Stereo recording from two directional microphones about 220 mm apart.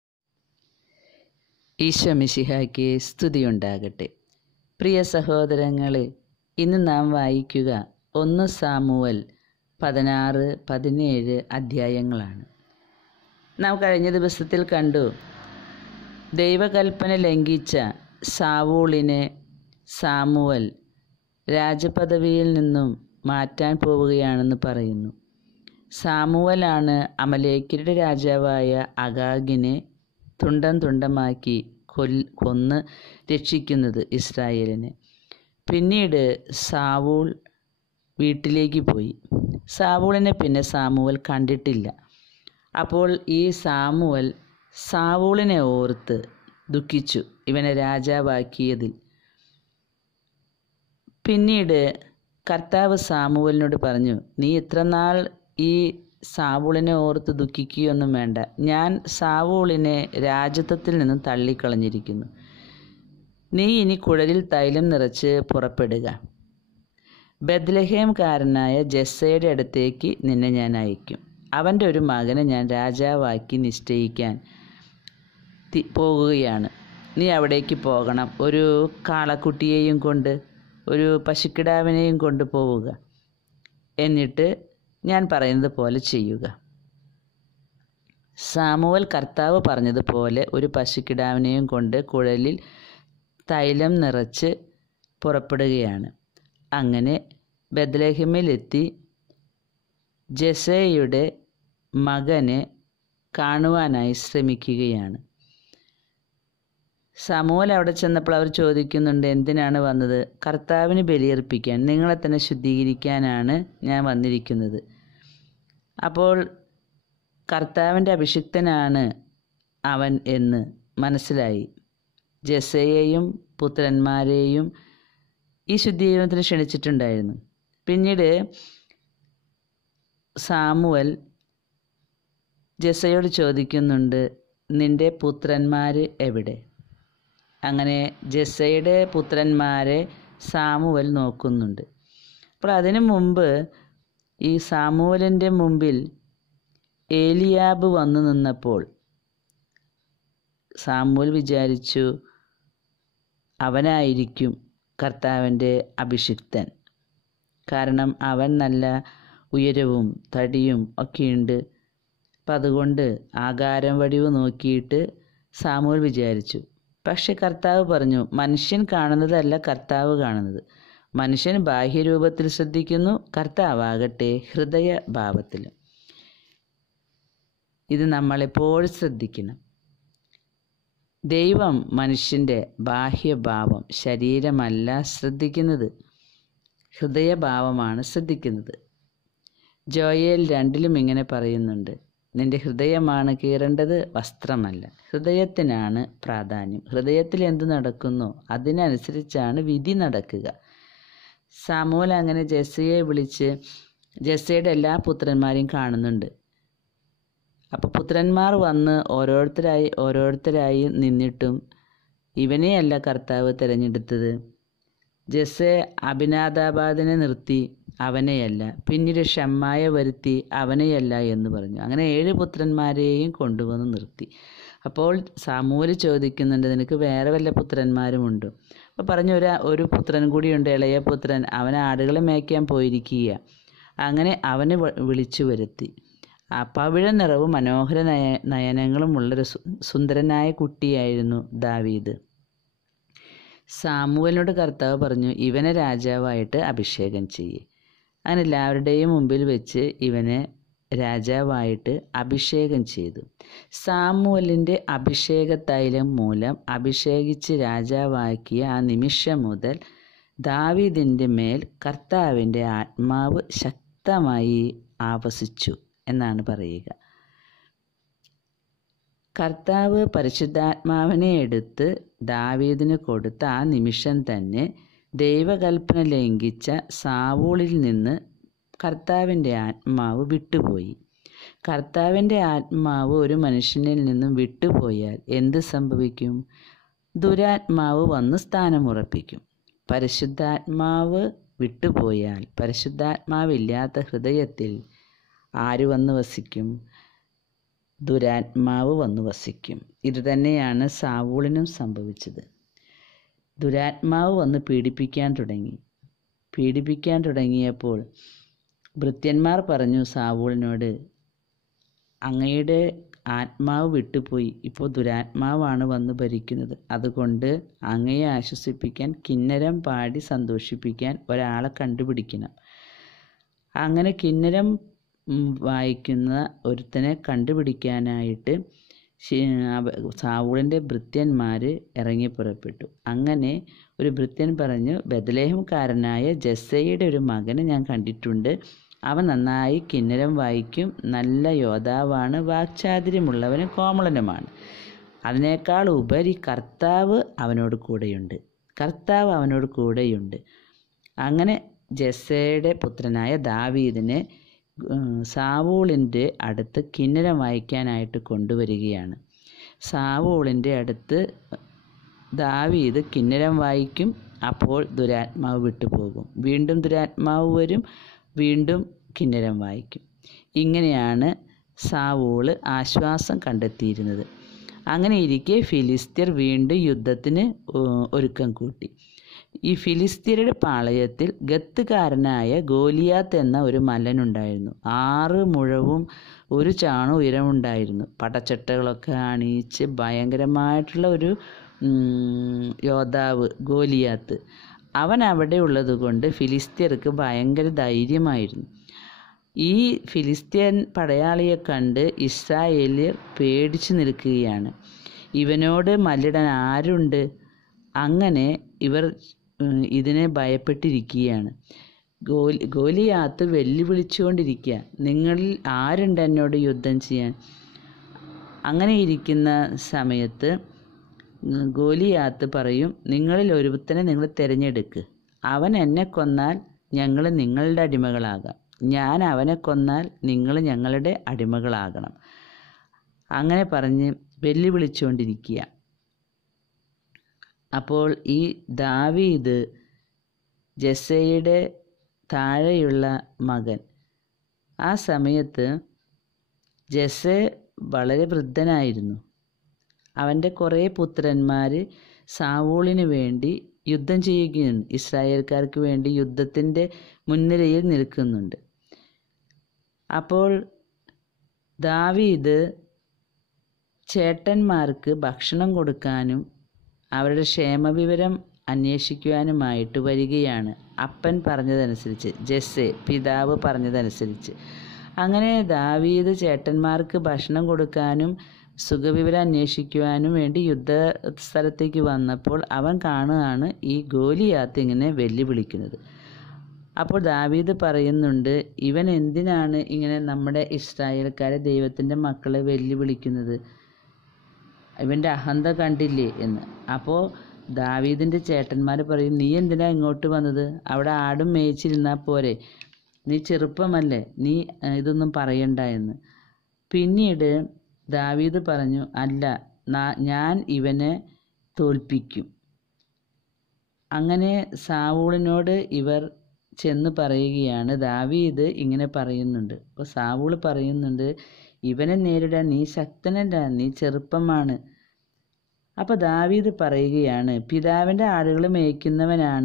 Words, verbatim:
ഈശോ മിശിഹായ്ക്ക് സ്തുതിയുണ്ടാകട്ടെ. പ്രിയ സഹോദരങ്ങളെ, ഇന്ന് നാം വായിക്കുക ഒന്ന് സാമുവൽ പതിനാറ് പതിനേഴ് അധ്യായങ്ങളാണ്. നാം കഴിഞ്ഞ ദിവസത്തിൽ കണ്ടു, ദൈവകൽപ്പന ലംഘിച്ച സാവൂളിനെ സാമുവൽ രാജപദവിയിൽ നിന്നും മാറ്റാൻ പോവുകയാണെന്ന് പറയുന്നു. സാമുവലാണ് അമലേക്യരുടെ രാജാവായ അഗാഗിനെ തുണ്ടം തുണ്ടമാക്കി കൊൽ കൊന്ന് രക്ഷിക്കുന്നത് ഇസ്രായേലിനെ. പിന്നീട് സാവൂൾ വീട്ടിലേക്ക് പോയി. സാവൂളിനെ പിന്നെ സാമുവൽ കണ്ടിട്ടില്ല. അപ്പോൾ ഈ സാമുവൽ സാവൂളിനെ ഓർത്ത് ദുഃഖിച്ചു, ഇവനെ രാജാവാക്കിയതിൽ. പിന്നീട് കർത്താവ് സാമുവലിനോട് പറഞ്ഞു, നീ ഇത്രനാൾ ഈ സാവൂളിനെ ഓർത്ത് ദുഃഖിക്കുകയൊന്നും വേണ്ട. ഞാൻ സാവൂളിനെ രാജത്വത്തിൽ നിന്നും തള്ളിക്കളഞ്ഞിരിക്കുന്നു. നീ ഇനി കുഴലിൽ തൈലം നിറച്ച് പുറപ്പെടുക. ബെത്ലഹേംകാരനായ ജെസ്സയുടെ അടുത്തേക്ക് നിന്നെ ഞാൻ അയക്കും. അവൻ്റെ ഒരു മകനെ ഞാൻ രാജാവാക്കി നിശ്ചയിക്കാൻ പോകുകയാണ്. നീ അവിടേക്ക് പോകണം. ഒരു കാളക്കുട്ടിയെയും കൊണ്ട്, ഒരു പശുക്കിടാവിനെയും കൊണ്ട് പോവുക. എന്നിട്ട് ഞാൻ പറയുന്നത് പോലെ ചെയ്യുക. സാമുവൽ കർത്താവ് പറഞ്ഞതുപോലെ ഒരു പശുക്കിടാവിനെയും കൊണ്ട് കുഴലിൽ തൈലം നിറച്ച് പുറപ്പെടുകയാണ്. അങ്ങനെ ബെത്ലഹേമിലെത്തി ജെസ്സയുടെ മകനെ കാണുവാനായി ശ്രമിക്കുകയാണ്. സാമുവൽ അവിടെ ചെന്നപ്പോൾ അവർ ചോദിക്കുന്നുണ്ട്, എന്തിനാണ് വന്നത്? കർത്താവിന് ബലിയർപ്പിക്കാൻ, നിങ്ങളെ തന്നെ ശുദ്ധീകരിക്കാനാണ് ഞാൻ വന്നിരിക്കുന്നത്. അപ്പോൾ കർത്താവിൻ്റെ അഭിഷിക്തനാണ് അവൻ എന്ന് മനസ്സിലായി. ജെസ്സയെയും പുത്രന്മാരെയും ഈ ശുദ്ധീകരണത്തിന് ക്ഷണിച്ചിട്ടുണ്ടായിരുന്നു. പിന്നീട് സാമുവൽ ജെസ്സയോട് ചോദിക്കുന്നുണ്ട്, നിൻ്റെ പുത്രന്മാർ എവിടെ? അങ്ങനെ ജെസ്സയുടെ പുത്രന്മാരെ സാമുവൽ നോക്കുന്നുണ്ട്. അപ്പോൾ അതിനു മുമ്പ് ഈ സാമുവലിൻ്റെ മുമ്പിൽ ഏലിയാബ് വന്നു നിന്നപ്പോൾ സാമുവൽ വിചാരിച്ചു, അവനായിരിക്കും കർത്താവിൻ്റെ അഭിഷിക്തൻ. കാരണം അവൻ നല്ല ഉയരവും തടിയും ഒക്കെയുണ്ട്. അപ്പം അതുകൊണ്ട് ആകാരം വടിവ് നോക്കിയിട്ട് സാമുവൽ വിചാരിച്ചു. പക്ഷെ കർത്താവ് പറഞ്ഞു, മനുഷ്യൻ കാണുന്നതല്ല കർത്താവ് കാണുന്നത്. മനുഷ്യൻ ബാഹ്യരൂപത്തിൽ ശ്രദ്ധിക്കുന്നു, കർത്താവാകട്ടെ ഹൃദയഭാവത്തിലും. ഇത് നമ്മളെപ്പോഴും ശ്രദ്ധിക്കണം. ദൈവം മനുഷ്യൻ്റെ ബാഹ്യഭാവം, ശരീരമല്ല ശ്രദ്ധിക്കുന്നത്, ഹൃദയഭാവമാണ് ശ്രദ്ധിക്കുന്നത്. ജോയേൽ രണ്ടിലും ഇങ്ങനെ പറയുന്നുണ്ട്, നിൻ്റെ ഹൃദയമാണ് കീറേണ്ടത്, വസ്ത്രമല്ല. ഹൃദയത്തിനാണ് പ്രാധാന്യം. ഹൃദയത്തിൽ എന്തു നടക്കുന്നോ അതിനനുസരിച്ചാണ് വിധി നടക്കുക. സാമുവൽ അങ്ങനെ ജെസ്സയെ വിളിച്ച് ജെസ്സയുടെ എല്ലാ പുത്രന്മാരെയും കാണുന്നുണ്ട്. അപ്പോൾ പുത്രന്മാർ വന്ന് ഓരോരുത്തരായി ഓരോരുത്തരായി നിന്നിട്ടും ഇവനെയല്ല കർത്താവ് തിരഞ്ഞെടുത്തത്. ജെസ്സെ അബിനാദാബാദിനെ നിർത്തി, അവനെയല്ല. പിന്നീട് ഷമ്മായ വരുത്തി, അവനെയല്ല എന്ന് പറഞ്ഞു. അങ്ങനെ ഏഴ് പുത്രന്മാരെയും കൊണ്ടുവന്ന് നിർത്തി. അപ്പോൾ സാമുവൽ ചോദിക്കുന്നുണ്ട്, നിനക്ക് വേറെ വല്ല പുത്രന്മാരുമുണ്ടോ? അപ്പോൾ പറഞ്ഞു, ഒരു ഒരു പുത്രൻ കൂടിയുണ്ട്, ഇളയ പുത്രൻ. അവൻ ആടുകളെ മേയ്ക്കാൻ പോയിരിക്കുക. അങ്ങനെ അവനെ വിളിച്ചു വരുത്തി. പവിഴ നിറവും മനോഹര നയ നയനങ്ങളുമുള്ളൊരു സുന്ദരനായ കുട്ടിയായിരുന്നു ദാവീദ്. സാമുവലിനോട് കർത്താവ് പറഞ്ഞു, ഇവനെ രാജാവായിട്ട് അഭിഷേകം ചെയ്യേ. അങ്ങനെ എല്ലാവരുടെയും മുമ്പിൽ വെച്ച് ഇവനെ രാജാവായിട്ട് അഭിഷേകം ചെയ്തു. സാമുവലിൻ്റെ അഭിഷേക തൈലം മൂലം അഭിഷേകിച്ച് രാജാവാക്കിയ ആ നിമിഷം മുതൽ ദാവീദിൻ്റെ മേൽ കർത്താവിൻ്റെ ആത്മാവ് ശക്തമായി ആവസിച്ചു എന്നാണ് പറയുക. കർത്താവ് പരിശുദ്ധാത്മാവിനെ എടുത്ത് ദാവീദിന് കൊടുത്ത ആ നിമിഷം തന്നെ ദൈവകൽപ്പന ലംഘിച്ച സാവൂളിൽ നിന്ന് കർത്താവിൻ്റെ ആത്മാവ് വിട്ടുപോയി. കർത്താവിൻ്റെ ആത്മാവ് ഒരു മനുഷ്യനിൽ നിന്നും വിട്ടുപോയാൽ എന്ത് സംഭവിക്കും? ദുരാത്മാവ് വന്ന് സ്ഥാനമുറപ്പിക്കും. പരിശുദ്ധാത്മാവ് വിട്ടുപോയാൽ പരിശുദ്ധാത്മാവില്ലാത്ത ഹൃദയത്തിൽ ആര് വന്ന് വസിക്കും? ദുരാത്മാവ് വന്ന് വസിക്കും. ഇതുതന്നെയാണ് സാവൂളിനും സംഭവിച്ചത്. ദുരാത്മാവ് വന്ന് പീഡിപ്പിക്കാൻ തുടങ്ങി. പീഡിപ്പിക്കാൻ തുടങ്ങിയപ്പോൾ ഭൃത്യന്മാർ പറഞ്ഞു സാവൂളിനോട്, അങ്ങയുടെ ആത്മാവ് വിട്ടുപോയി, ഇപ്പോൾ ദുരാത്മാവാണ് വന്ന് ഭരിക്കുന്നത്. അതുകൊണ്ട് അങ്ങയെ ആശ്വസിപ്പിക്കാൻ കിന്നരം പാടി സന്തോഷിപ്പിക്കാൻ ഒരാളെ കണ്ടുപിടിക്കണം. അങ്ങനെ കിന്നരം വായിക്കുന്ന ഒരുത്തനെ കണ്ടുപിടിക്കാനായിട്ട് സാവൂളിൻ്റെ ഭൃത്യന്മാർ ഇറങ്ങി പുറപ്പെട്ടു. അങ്ങനെ ഒരു ഭൃത്യൻ പറഞ്ഞു, ബെത്ലഹേംകാരനായ ജെസ്സയുടെ ഒരു മകനെ ഞാൻ കണ്ടിട്ടുണ്ട്. അവൻ നന്നായി കിന്നരം വായിക്കും, നല്ല യോദ്ധാവാണ്, വാക്ചാതുര്യമുള്ളവനും കോമളനുമാണ്. അതിനേക്കാൾ ഉപരി കർത്താവ് അവനോട് കൂടെയുണ്ട് കർത്താവ് അവനോട് കൂടെയുണ്ട് അങ്ങനെ ജെസ്സയുടെ പുത്രനായ ദാവീദിനെ സാവൂളിൻ്റെ അടുത്ത് കിന്നരം വായിക്കാനായിട്ട് കൊണ്ടുവരികയാണ്. സാവൂളിൻ്റെ അടുത്ത് ദാവീദ് കിന്നരം വായിക്കും. അപ്പോൾ ദുരാത്മാവ് വിട്ടുപോകും. വീണ്ടും ദുരാത്മാവ് വരും, വീണ്ടും കിന്നരം വായിക്കും. ഇങ്ങനെയാണ് സാവൂള് ആശ്വാസം കണ്ടെത്തിയിരുന്നത്. അങ്ങനെ ഇരിക്കെ ഫിലിസ്ത്യർ വീണ്ടും യുദ്ധത്തിന് ഒരുക്കം കൂട്ടി. ഈ ഫിലിസ്ത്യരുടെ പാളയത്തിൽ ഗത്തുകാരനായ ഗോലിയാത്ത് എന്ന ഒരു മല്ലനുണ്ടായിരുന്നു. ആറ് മുഴവും ഒരു ചാണും ഉയരമുണ്ടായിരുന്നു. പടച്ചട്ടകളൊക്കെ അണിയിച്ച് ഭയങ്കരമായിട്ടുള്ള ഒരു യോദ്ധാവ് ഗോലിയാത്ത്. അവൻ അവിടെ ഉള്ളത് കൊണ്ട് ഫിലിസ്ത്യർക്ക് ഭയങ്കര ധൈര്യമായിരുന്നു. ഈ ഫിലിസ്ത്യൻ പടയാളിയെ കണ്ട് ഇസ്രായേലിയർ പേടിച്ചു നിൽക്കുകയാണ്. ഇവനോട് മല്ലിടാൻ ആരുണ്ട്? അങ്ങനെ ഇവർ ഇതിനെ ഭയപ്പെട്ടിരിക്കുകയാണ്. ഗോലി ഗോലിയാത്ത് വെല്ലുവിളിച്ചുകൊണ്ടിരിക്കുക, നിങ്ങളിൽ ആരുണ്ട് എന്നോട് യുദ്ധം ചെയ്യാൻ? അങ്ങനെ ഇരിക്കുന്ന സമയത്ത് ഗോലിയാത്ത് പറയും, നിങ്ങളിൽ ഒരുത്തനെ നിങ്ങൾ തിരഞ്ഞെടുക്ക്. അവൻ എന്നെ കൊന്നാൽ ഞങ്ങൾ നിങ്ങളുടെ അടിമകളാകാം, ഞാൻ അവനെ കൊന്നാൽ നിങ്ങൾ ഞങ്ങളുടെ അടിമകളാകണം. അങ്ങനെ പറഞ്ഞ് വെല്ലുവിളിച്ചുകൊണ്ടിരിക്കുക. അപ്പോൾ ഈ ദാവീദ് ജെസ്സയുടെ താഴെയുള്ള മകൻ. ആ സമയത്ത് ജെസ്സെ വളരെ വൃദ്ധനായിരുന്നു. അവൻ്റെ കുറേ പുത്രന്മാർ സാവൂളിന് വേണ്ടി യുദ്ധം ചെയ്യുകയാണ്. ഇസ്രായേൽക്കാർക്ക് വേണ്ടി യുദ്ധത്തിൻ്റെ മുൻനിരയിൽ നിൽക്കുന്നുണ്ട്. അപ്പോൾ ദാവീദ് ചേട്ടന്മാർക്ക് ഭക്ഷണം കൊടുക്കാനും അവരുടെ ക്ഷേമവിവരം അന്വേഷിക്കുവാനുമായിട്ട് വരികയാണ്. അപ്പൻ പറഞ്ഞതനുസരിച്ച്, ജെസ്സെ പിതാവ് പറഞ്ഞതനുസരിച്ച്. അങ്ങനെ ദാവീദ് ചേട്ടന്മാർക്ക് ഭക്ഷണം കൊടുക്കാനും സുഖവിവരം അന്വേഷിക്കുവാനും വേണ്ടി യുദ്ധ സ്ഥലത്തേക്ക് വന്നപ്പോൾ അവൻ കാണുകയാണ് ഈ ഗോലിയാത്ത് ഇങ്ങനെ വെല്ലുവിളിക്കുന്നത്. അപ്പോൾ ദാവീദ് പറയുന്നുണ്ട്, ഇവൻ എന്തിനാണ് ഇങ്ങനെ നമ്മുടെ ഇസ്രായേൽക്കാരെ ദൈവത്തിൻ്റെ മക്കളെ വെല്ലുവിളിക്കുന്നത്? ഇവൻ്റെ അഹന്ത കണ്ടില്ലേ എന്ന്. അപ്പോൾ ദാവീദിൻ്റെ ചേട്ടന്മാർ പറയും, നീ എന്തിനാ ഇങ്ങോട്ട് വന്നത്? അവിടെ ആടും മേയിച്ചിരുന്നാൽ പോരെ, നീ ചെറുപ്പമല്ലേ, നീ ഇതൊന്നും പറയണ്ട എന്ന്. പിന്നീട് ദാവീദ് പറഞ്ഞു, അല്ല, ഞാൻ ഇവനെ തോൽപ്പിക്കും. അങ്ങനെ സാവൂളിനോട് ഇവർ ചെന്ന് പറയുകയാണ്. ദാവീദ് ഇങ്ങനെ പറയുന്നുണ്ട്. അപ്പോൾ സാവൂൾ പറയുന്നുണ്ട്, ഇവനെ നേരിടാൻ നീ ശക്തനല്ല, നീ ചെറുപ്പമാണ്. അപ്പോൾ ദാവീദ് പറയുകയാണ്, പിതാവിൻ്റെ ആടുകൾ മേയ്ക്കുന്നവനാണ്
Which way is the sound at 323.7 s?
45° left (ahead or behind).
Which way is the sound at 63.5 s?
50° left (ahead or behind).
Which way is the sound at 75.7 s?
50° left (ahead or behind).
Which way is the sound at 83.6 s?
50° left (ahead or behind).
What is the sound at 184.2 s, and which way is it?
Speech, 50° left (ahead or behind).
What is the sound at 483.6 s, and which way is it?
Speech, 50° left (ahead or behind).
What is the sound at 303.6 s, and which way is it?
Speech, 45° left (ahead or behind).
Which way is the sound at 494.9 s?
45° left (ahead or behind).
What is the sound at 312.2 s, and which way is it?
Speech, 50° left (ahead or behind).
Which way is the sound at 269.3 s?
50° left (ahead or behind).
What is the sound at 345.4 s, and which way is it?
Speech, 50° left (ahead or behind).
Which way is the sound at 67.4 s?
50° left (ahead or behind).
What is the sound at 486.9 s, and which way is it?
Speech, 50° left (ahead or behind).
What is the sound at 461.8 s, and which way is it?
Speech, 50° left (ahead or behind).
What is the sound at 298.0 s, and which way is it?
Speech, 45° left (ahead or behind).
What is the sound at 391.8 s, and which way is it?
Speech, 50° left (ahead or behind).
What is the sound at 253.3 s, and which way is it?
Speech, 50° left (ahead or behind).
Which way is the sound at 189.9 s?
50° left (ahead or behind).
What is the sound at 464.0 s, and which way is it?
Speech, 50° left (ahead or behind).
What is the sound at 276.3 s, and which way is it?
Speech, 50° left (ahead or behind).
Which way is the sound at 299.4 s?
45° left (ahead or behind).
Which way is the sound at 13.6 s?
50° left (ahead or behind).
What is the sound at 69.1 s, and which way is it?
Speech, 50° left (ahead or behind).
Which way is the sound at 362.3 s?
50° left (ahead or behind).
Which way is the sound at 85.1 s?
50° left (ahead or behind).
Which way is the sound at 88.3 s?
50° left (ahead or behind).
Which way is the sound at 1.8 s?
50° left (ahead or behind).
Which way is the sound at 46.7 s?
50° left (ahead or behind).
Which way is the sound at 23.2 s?
50° left (ahead or behind).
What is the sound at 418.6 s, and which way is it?
Speech, 50° left (ahead or behind).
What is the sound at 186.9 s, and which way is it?
Speech, 50° left (ahead or behind).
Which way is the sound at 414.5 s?
50° left (ahead or behind).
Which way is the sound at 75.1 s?
50° left (ahead or behind).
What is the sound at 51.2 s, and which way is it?
Speech, 50° left (ahead or behind).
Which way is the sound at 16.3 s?
45° left (ahead or behind).